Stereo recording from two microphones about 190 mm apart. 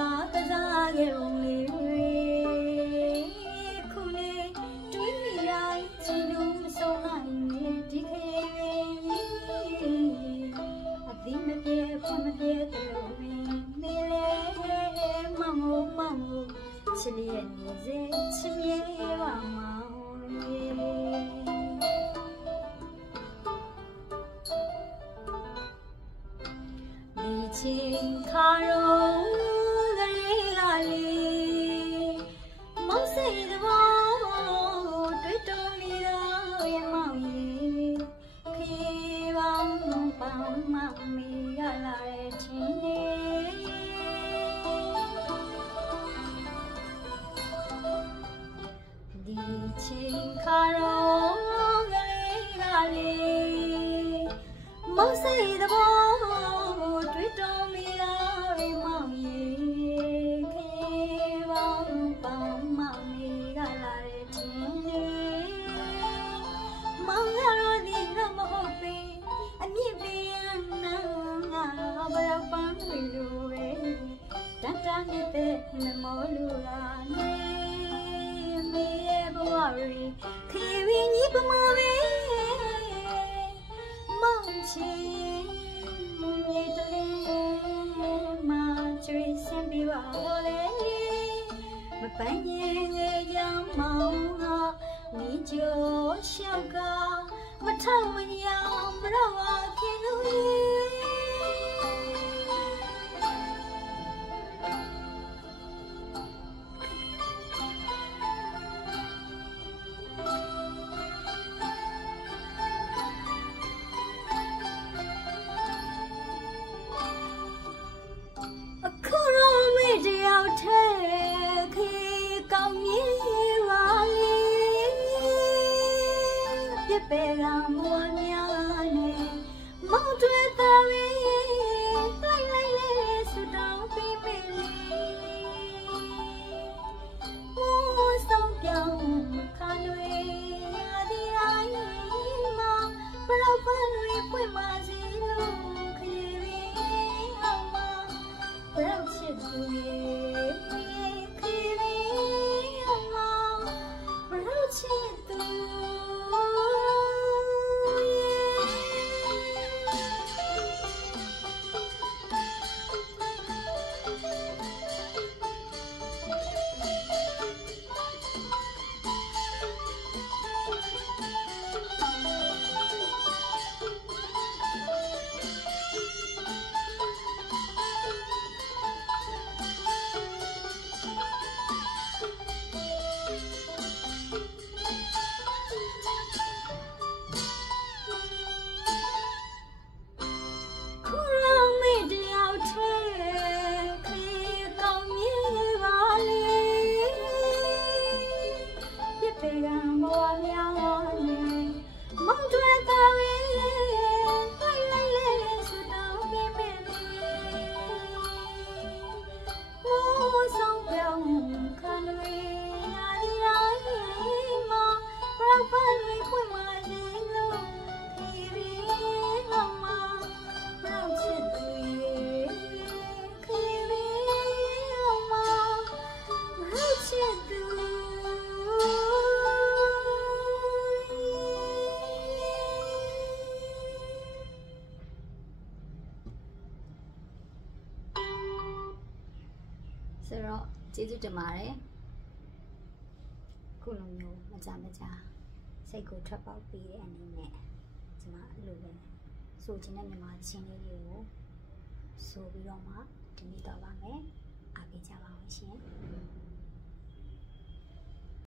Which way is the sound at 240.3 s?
15° right (ahead or behind).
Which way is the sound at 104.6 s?
25° left (ahead or behind).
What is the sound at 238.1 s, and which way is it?
Music, 20° left (ahead or behind).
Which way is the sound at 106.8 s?
25° left (ahead or behind).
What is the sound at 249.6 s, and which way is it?
A woman's voice, 15° right (ahead or behind).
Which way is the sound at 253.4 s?
10° right (ahead or behind).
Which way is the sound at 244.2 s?
15° right (ahead or behind).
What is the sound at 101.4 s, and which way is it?
Music, 25° left (ahead or behind).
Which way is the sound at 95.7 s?
10° right (ahead or behind).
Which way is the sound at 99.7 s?
25° left (ahead or behind).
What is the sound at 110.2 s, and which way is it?
Music, 20° left (ahead or behind).